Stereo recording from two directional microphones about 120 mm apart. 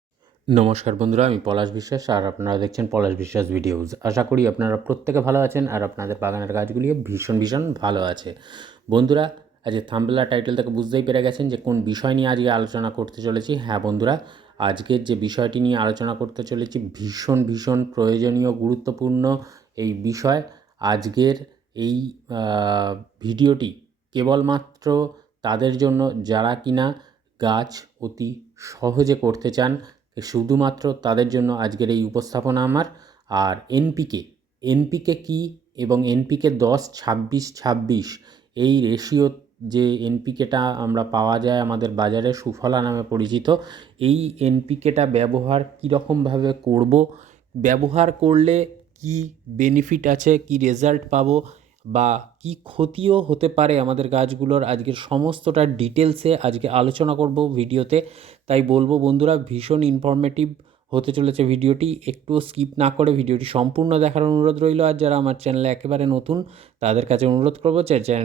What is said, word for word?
নমস্কার বন্ধুরা, আমি পলাশ বিশ্বাস আর আপনারা দেখছেন পলাশ বিশ্বাস ভিডিওস। আশা করি আপনারা প্রত্যেকে ভালো আছেন আর আপনাদের বাগানের গাছগুলিও ভীষণ ভীষণ ভালো আছে। বন্ধুরা, আজ থাম্বনেল টাইটেল থেকে বুঝতেই পেরে গেছেন যে কোন বিষয় নিয়ে আজকে আলোচনা করতে চলেছি। হ্যাঁ বন্ধুরা, আজকের যে বিষয়টি নিয়ে আলোচনা করতে চলেছি ভীষণ ভীষণ প্রয়োজনীয়, গুরুত্বপূর্ণ এই বিষয়। আজকের এই ভিডিওটি কেবলমাত্র তাদের জন্য যারা কিনা গাছ অতি সহজে করতে চান, শুধুমাত্র তাদের জন্য আজকের এই উপস্থাপনা আমার। আর এনপিকে এনপিকে কি এবং এনপিকে দশ ছাব্বিশ ছাব্বিশ এই রেশিও যে এনপিকেটা আমরা পাওয়া যায় আমাদের বাজারে, সুফলা নামে পরিচিত, এই এনপিকেটা ব্যবহার কীরকমভাবে করব, ব্যবহার করলে কি বেনিফিট আছে, কি রেজাল্ট পাবো বা কি ক্ষতিও হতে পারে আমাদের গাছগুলোর, আজকের সমস্তটা ডিটেলসে আজকে আলোচনা করব ভিডিওতে। তাই বলবো বন্ধুরা, ভীষণ ইনফরমেটিভ হতে চলেছে ভিডিওটি। একটু স্কিপ না করে ভিডিওটি সম্পূর্ণ দেখার অনুরোধ রইল। আর যারা আমার চ্যানেলে একেবারে নতুন তাদের কাছে অনুরোধ করবো যে চ্যানেল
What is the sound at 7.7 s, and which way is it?
Speech, 35° right (ahead or behind).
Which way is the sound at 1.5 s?
40° right (ahead or behind).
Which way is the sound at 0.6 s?
60° right (ahead or behind).